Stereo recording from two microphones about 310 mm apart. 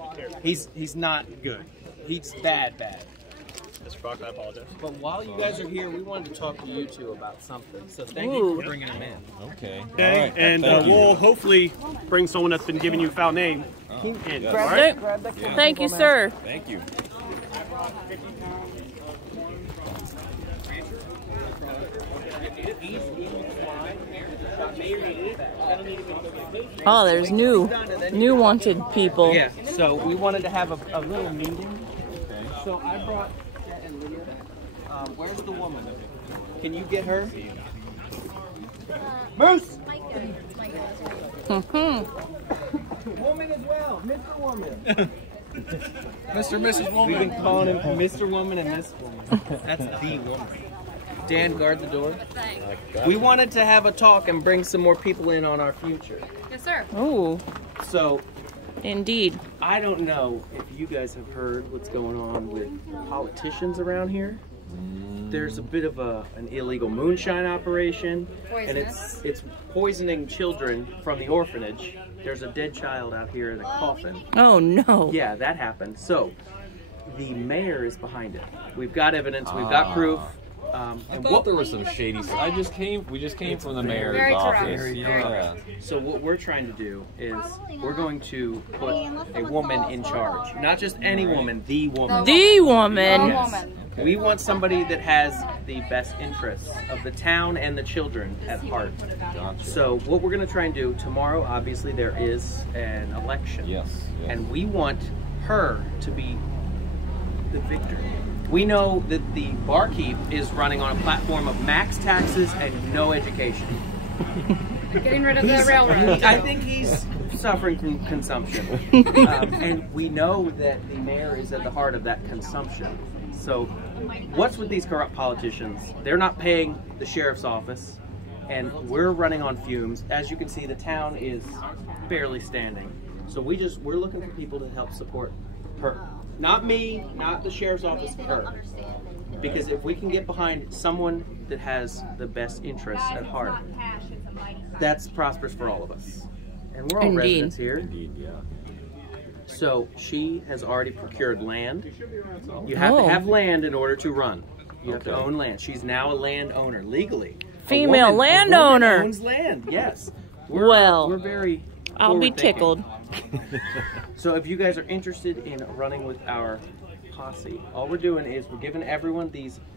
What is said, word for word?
He's he's not good. He's bad, bad. Mister Fox, I apologize. But while you guys are here, we wanted to talk to you two about something. So thank Ooh. you for bringing him in. Okay. Okay. Right. And uh, we'll hopefully bring someone that's been giving you a foul name oh. in. Yes. Grab right? Grab that yeah. Thank you, sir. Thank you. Oh, there's new, new wanted people. Yeah. So we wanted to have a, a little meeting. Okay. So I brought Jet and Leah. Um, where's the woman? Can you get her? Moose. Woman as well, Mister Woman. Mister and Missus Woman. We've been calling him Mister Woman and Miss Woman. That's the woman. Dan, guard the door. Thanks. We wanted to have a talk and bring some more people in on our future. Yes, sir. Oh. So, indeed. I don't know if you guys have heard what's going on with politicians around here. There's a bit of a an illegal moonshine operation, Poisonous. and it's it's poisoning children from the orphanage. There's a dead child out here in a coffin. Oh no. Yeah, that happened. So, the mayor is behind it. We've got evidence. We've got ah. proof. Um, I thought what, there was some shady stuff. I just came. We just came from the mayor's very office. Very yeah. So what we're trying to do is we're going to put a woman in charge. Not just any woman, the woman. The woman. Yes. Okay. We want somebody that has the best interests of the town and the children at heart. Gotcha. So what we're going to try and do tomorrow, obviously there is an election. Yes, yes. And we want her to be the victor. We know that the barkeep is running on a platform of max taxes and no education. Getting rid of the railroad. I think he's suffering from consumption. Um, and we know that the mayor is at the heart of that consumption. So what's with these corrupt politicians? They're not paying the sheriff's office, and we're running on fumes. As you can see, the town is barely standing. So we just, we're looking for people to help support her. Not me, not the sheriff's office, her. Because if we can get behind someone that has the best interests at heart, that's prosperous for all of us. And we're all Indeed. residents here. Indeed, yeah. So she has already procured land. You have oh. to have land in order to run. You have okay. to own land. She's now a landowner, legally. Female woman, landowner. Owns land, yes. We're, well, we're very I'll be tickled. So if you guys are interested in running with our posse, all we're doing is we're giving everyone these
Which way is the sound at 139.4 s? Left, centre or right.
Centre.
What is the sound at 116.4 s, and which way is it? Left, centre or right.
A woman's voice, right.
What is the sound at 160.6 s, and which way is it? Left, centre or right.
A woman's voice, centre.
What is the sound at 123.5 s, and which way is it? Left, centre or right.
Speech, centre.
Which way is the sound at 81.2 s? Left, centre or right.
Right.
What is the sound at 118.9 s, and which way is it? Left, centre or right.
A woman's voice, right.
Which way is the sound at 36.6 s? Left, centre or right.
Right.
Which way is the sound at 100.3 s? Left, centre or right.
Centre.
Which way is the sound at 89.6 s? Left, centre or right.
Centre.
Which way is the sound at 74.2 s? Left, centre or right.
Right.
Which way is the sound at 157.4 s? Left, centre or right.
Centre.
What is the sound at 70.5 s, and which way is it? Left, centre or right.
Speech, centre.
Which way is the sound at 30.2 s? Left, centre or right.
Centre.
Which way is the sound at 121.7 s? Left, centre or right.
Centre.